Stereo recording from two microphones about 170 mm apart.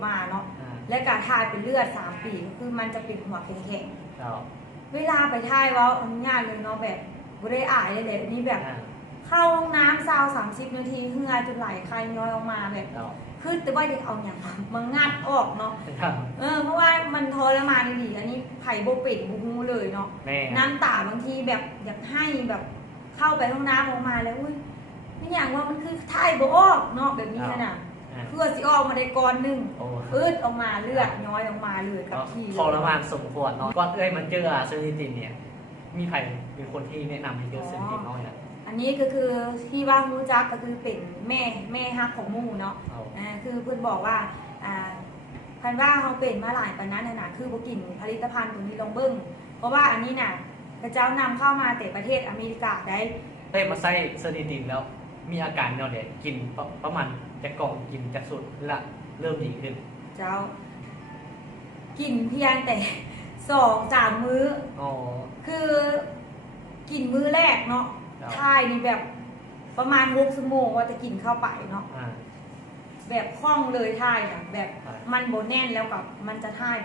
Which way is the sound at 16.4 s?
25° left (ahead or behind).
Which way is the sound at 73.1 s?
20° left (ahead or behind).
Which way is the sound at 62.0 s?
20° left (ahead or behind).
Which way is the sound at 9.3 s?
20° left (ahead or behind).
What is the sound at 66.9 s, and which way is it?
A woman's voice, 25° left (ahead or behind).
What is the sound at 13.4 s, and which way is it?
A woman's voice, 20° left (ahead or behind).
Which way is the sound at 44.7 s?
20° left (ahead or behind).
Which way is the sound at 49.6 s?
20° left (ahead or behind).